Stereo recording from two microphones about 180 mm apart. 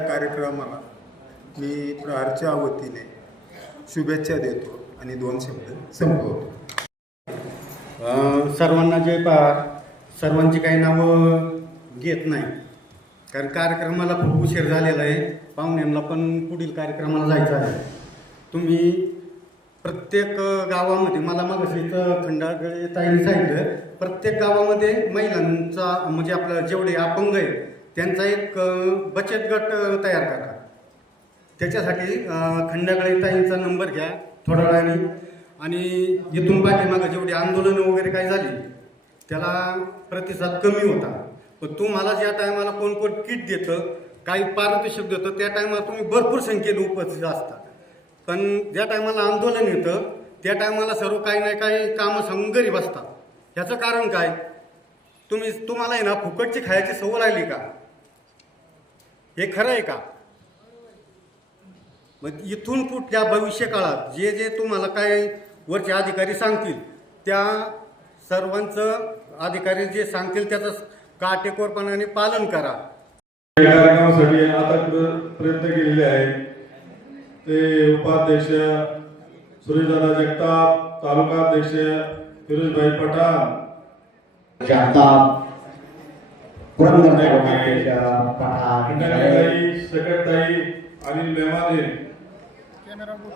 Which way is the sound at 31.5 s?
Centre (ahead or behind).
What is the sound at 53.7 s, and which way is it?
A man's voice, 5° left (ahead or behind).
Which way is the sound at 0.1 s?
Centre (ahead or behind).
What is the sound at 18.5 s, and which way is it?
A man's voice, 10° left (ahead or behind).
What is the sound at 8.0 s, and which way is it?
A man's voice, 5° left (ahead or behind).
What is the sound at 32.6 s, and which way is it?
A man's voice, 15° left (ahead or behind).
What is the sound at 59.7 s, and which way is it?
A man's voice, 10° left (ahead or behind).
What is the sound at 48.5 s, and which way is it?
A man's voice, 10° left (ahead or behind).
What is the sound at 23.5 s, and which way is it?
Speech, 5° left (ahead or behind).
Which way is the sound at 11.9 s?
5° left (ahead or behind).